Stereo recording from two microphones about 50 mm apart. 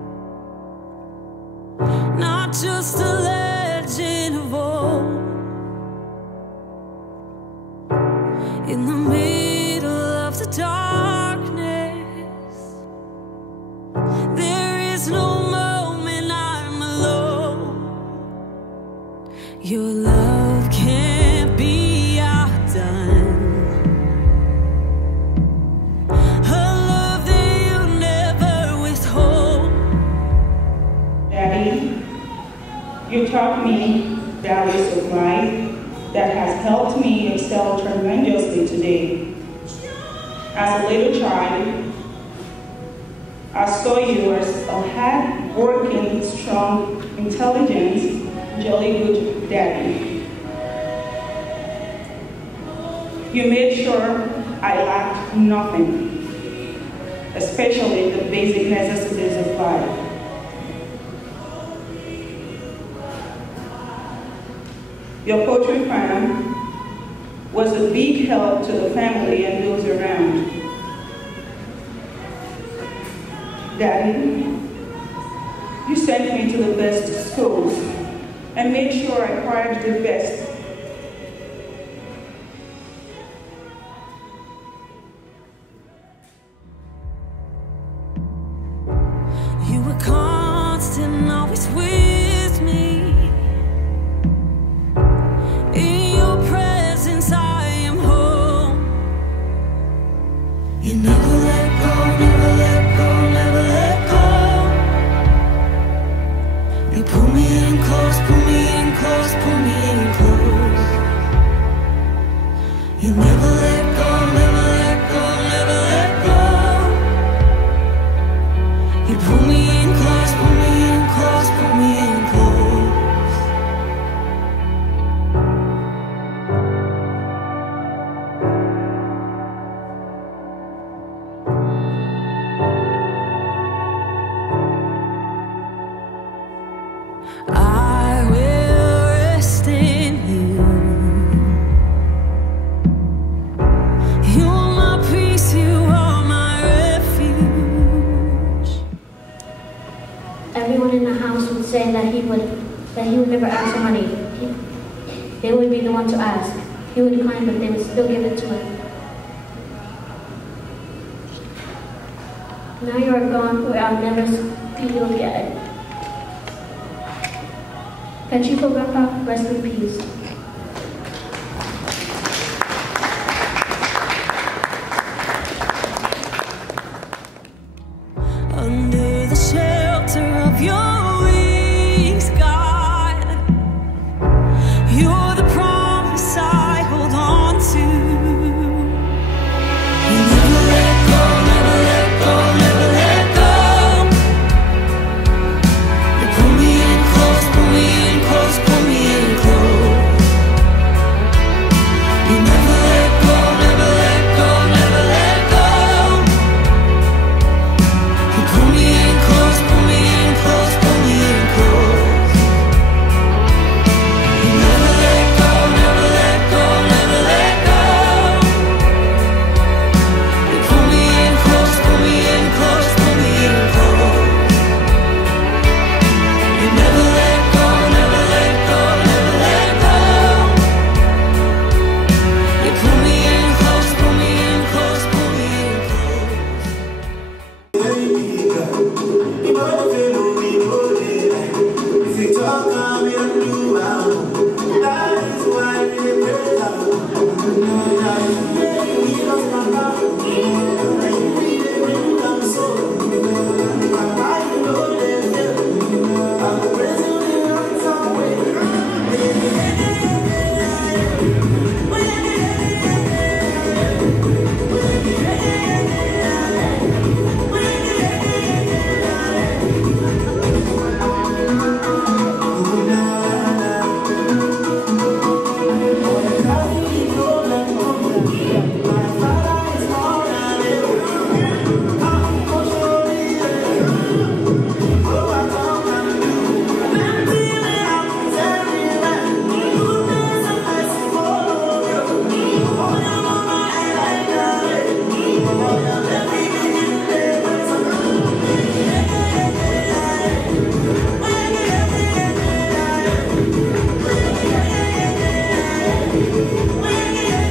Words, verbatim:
not just a legend of old. In the middle of the darkness, there is no moment I'm alone. Your love can't be outdone, a love that you never withhold. Daddy, you taught me values of life that has helped me excel tremendously today. As a little child, I saw you as a hard-working, strong, intelligent, jolly good daddy. You made sure I lacked nothing, especially the basic necessities of life. Your poultry farm was a big help to the family and those around. Daddy, you sent me to the best schools and made sure I acquired the best. You were constant, always with me. You never let go, never let go, never let go. You pull me in close, pull me in close, pull me in close. You never let go, never let go, never let go. You pull me in close, pull me in close, pull me in close. I will rest in you. You're my peace, you are my refuge. Everyone in the house would say that he would that he would never ask for money. He, they would be the one to ask. He would decline, but they would still give it to him. Now you are gone where I'll never see you again. Panchito Grandpa, rest in peace. Under the shelter of your wings, God, you're the promise I hold on to. You never let go, never let go, never let go. You pull me in close, pull me in close, pull me in close. You never let go, never let go, never let go. You pull me in close, pull me in close, pull me in close. You never let go, never let go, never let go. You pull me in close, pull me in close, pull me in close. You never let go, never let go, never let go. You pull me in close, pull me in close, pull me in close. If you talk, I'm here to do now. That is why we praise out. We lost my mouth. We bring down the soul. I know that I'm praising you in some way.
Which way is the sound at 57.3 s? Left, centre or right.
Right.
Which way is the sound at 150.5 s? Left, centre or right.
Left.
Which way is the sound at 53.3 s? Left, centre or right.
Right.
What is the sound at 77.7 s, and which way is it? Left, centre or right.
Music, right.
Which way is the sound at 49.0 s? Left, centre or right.
Right.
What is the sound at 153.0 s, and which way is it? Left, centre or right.
A woman's voice, left.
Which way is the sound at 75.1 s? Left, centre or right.
Right.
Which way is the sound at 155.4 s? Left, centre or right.
Left.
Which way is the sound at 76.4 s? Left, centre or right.
Right.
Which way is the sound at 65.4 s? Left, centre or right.
Right.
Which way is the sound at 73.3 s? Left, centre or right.
Right.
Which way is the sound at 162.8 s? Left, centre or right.
Left.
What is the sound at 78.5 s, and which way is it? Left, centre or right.
A woman's voice, right.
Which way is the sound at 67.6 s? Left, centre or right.
Right.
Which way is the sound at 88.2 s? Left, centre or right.
Centre.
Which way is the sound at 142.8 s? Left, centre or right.
Centre.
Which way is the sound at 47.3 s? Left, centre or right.
Right.